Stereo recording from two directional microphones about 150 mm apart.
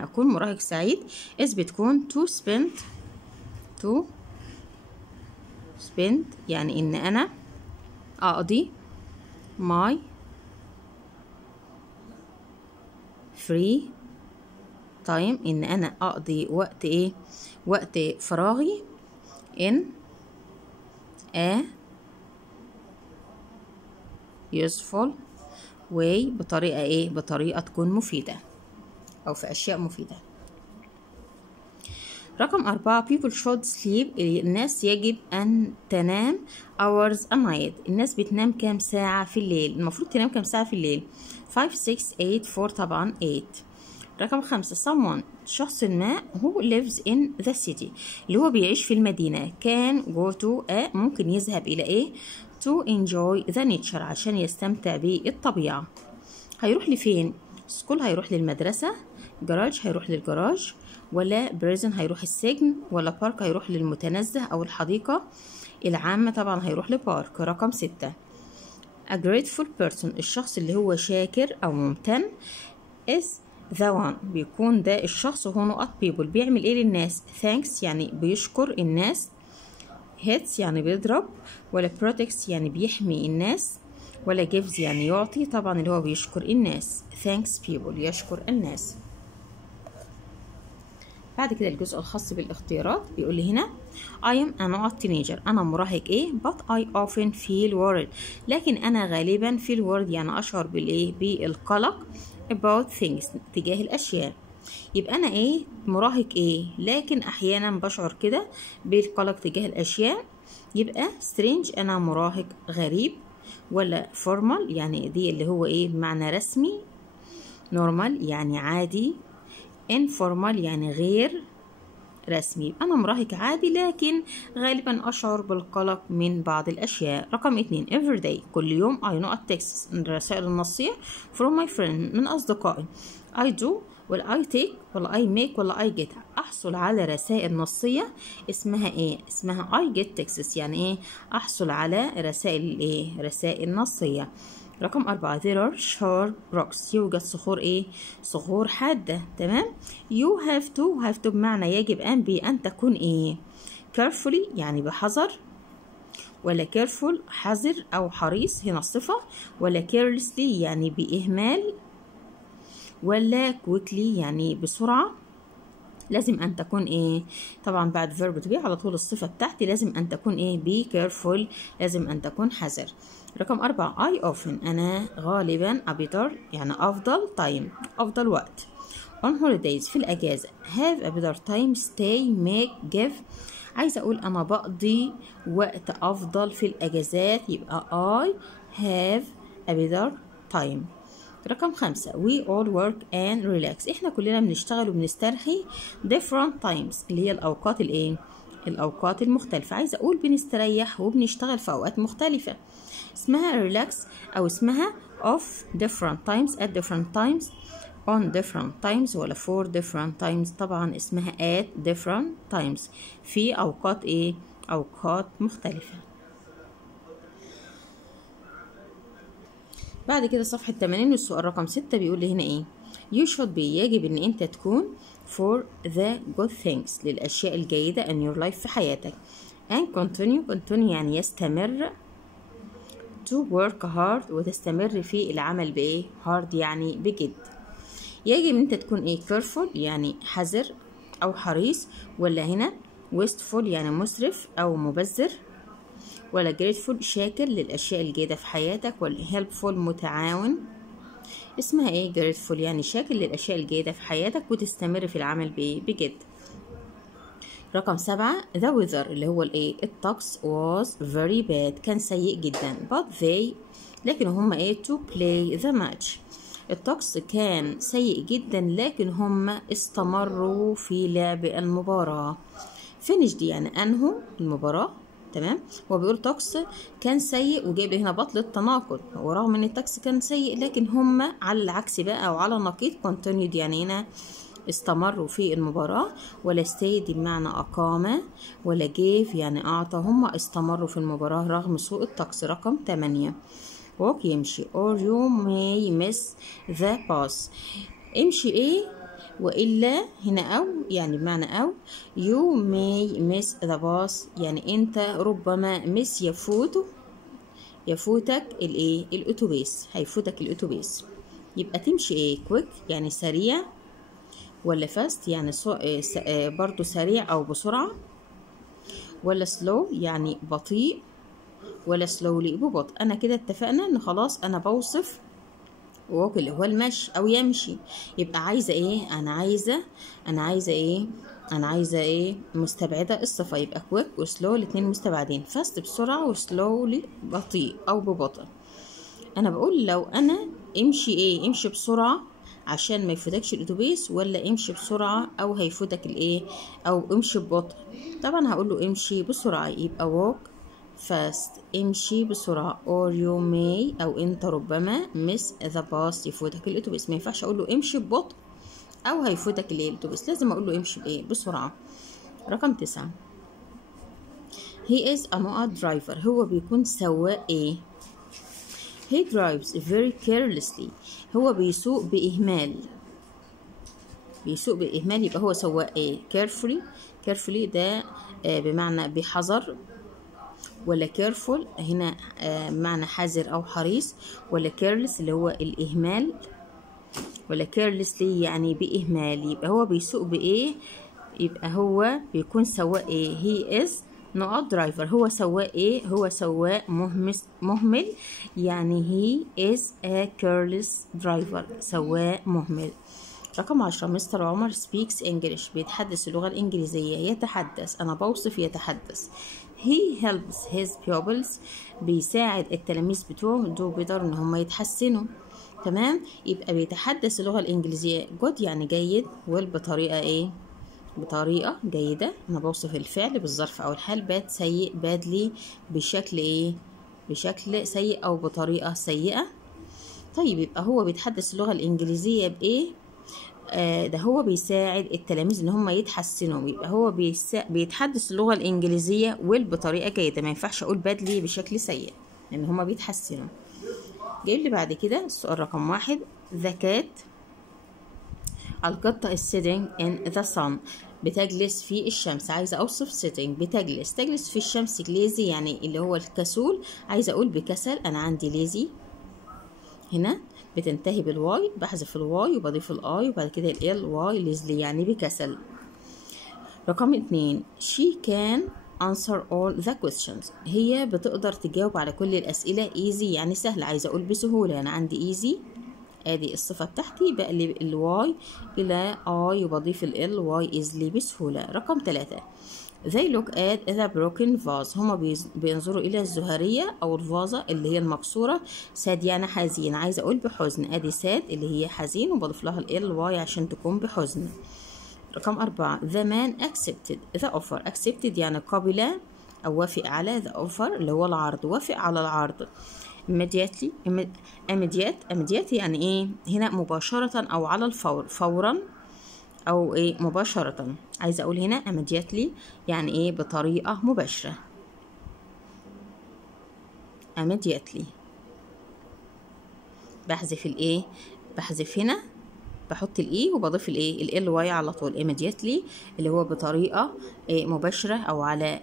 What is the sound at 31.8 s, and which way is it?
A woman's voice, 10° left (ahead or behind).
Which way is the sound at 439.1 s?
5° left (ahead or behind).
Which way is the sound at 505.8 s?
5° left (ahead or behind).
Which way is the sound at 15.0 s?
5° left (ahead or behind).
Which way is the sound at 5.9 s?
Centre (ahead or behind).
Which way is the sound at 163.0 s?
15° left (ahead or behind).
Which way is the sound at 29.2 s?
20° left (ahead or behind).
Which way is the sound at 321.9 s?
25° left (ahead or behind).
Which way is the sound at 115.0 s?
15° left (ahead or behind).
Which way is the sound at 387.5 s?
15° left (ahead or behind).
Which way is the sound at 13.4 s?
5° left (ahead or behind).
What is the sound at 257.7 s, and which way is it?
A woman's voice, 20° left (ahead or behind).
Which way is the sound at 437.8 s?
5° right (ahead or behind).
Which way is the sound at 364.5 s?
25° left (ahead or behind).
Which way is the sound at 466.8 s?
20° left (ahead or behind).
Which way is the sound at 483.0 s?
20° left (ahead or behind).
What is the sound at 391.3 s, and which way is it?
Speech, 15° left (ahead or behind).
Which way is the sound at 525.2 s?
10° right (ahead or behind).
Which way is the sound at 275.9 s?
20° left (ahead or behind).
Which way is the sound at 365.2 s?
25° left (ahead or behind).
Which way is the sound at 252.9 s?
15° left (ahead or behind).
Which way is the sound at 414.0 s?
20° left (ahead or behind).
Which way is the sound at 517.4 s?
10° left (ahead or behind).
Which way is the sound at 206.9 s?
10° left (ahead or behind).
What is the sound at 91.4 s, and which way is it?
A woman's voice, 20° left (ahead or behind).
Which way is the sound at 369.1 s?
20° left (ahead or behind).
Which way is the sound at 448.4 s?
15° left (ahead or behind).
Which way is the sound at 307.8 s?
25° left (ahead or behind).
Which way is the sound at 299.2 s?
25° left (ahead or behind).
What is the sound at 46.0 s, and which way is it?
Speech, 15° left (ahead or behind).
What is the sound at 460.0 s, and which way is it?
A woman's voice, 25° left (ahead or behind).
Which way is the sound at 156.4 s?
15° left (ahead or behind).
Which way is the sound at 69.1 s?
15° left (ahead or behind).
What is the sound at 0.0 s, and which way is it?
Speech, centre (ahead or behind).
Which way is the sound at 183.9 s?
10° left (ahead or behind).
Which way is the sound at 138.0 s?
10° left (ahead or behind).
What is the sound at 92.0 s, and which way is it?
A woman's voice, 15° left (ahead or behind).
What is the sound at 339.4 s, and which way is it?
A woman's voice, 25° left (ahead or behind).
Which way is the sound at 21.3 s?
Centre (ahead or behind).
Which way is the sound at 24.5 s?
Centre (ahead or behind).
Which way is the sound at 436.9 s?
15° left (ahead or behind).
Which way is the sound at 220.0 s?
25° left (ahead or behind).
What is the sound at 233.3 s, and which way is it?
Speech, 10° left (ahead or behind).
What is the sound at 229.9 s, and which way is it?
Speech, 15° left (ahead or behind).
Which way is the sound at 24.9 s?
10° right (ahead or behind).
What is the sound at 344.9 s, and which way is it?
Speech, 25° left (ahead or behind).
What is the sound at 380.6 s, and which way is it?
Speech, 20° left (ahead or behind).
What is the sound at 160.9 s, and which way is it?
Speech, 15° left (ahead or behind).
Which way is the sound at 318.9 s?
25° left (ahead or behind).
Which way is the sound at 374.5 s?
20° left (ahead or behind).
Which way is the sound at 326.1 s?
20° left (ahead or behind).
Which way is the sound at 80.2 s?
15° left (ahead or behind).